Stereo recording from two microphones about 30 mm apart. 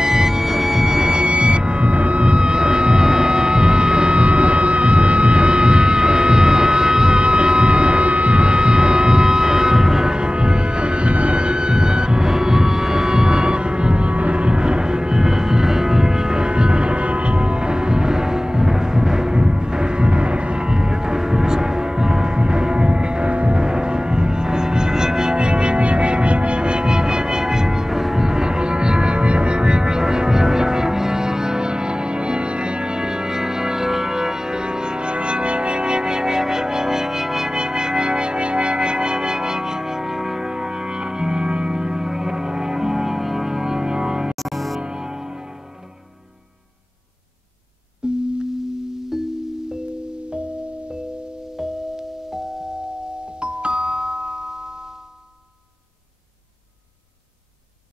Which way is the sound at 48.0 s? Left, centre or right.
Right.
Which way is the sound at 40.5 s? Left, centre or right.
Right.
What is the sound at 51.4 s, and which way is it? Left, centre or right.
Music, centre.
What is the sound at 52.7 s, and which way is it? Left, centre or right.
Music, right.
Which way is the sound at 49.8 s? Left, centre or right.
Right.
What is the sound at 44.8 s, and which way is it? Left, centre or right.
Music, right.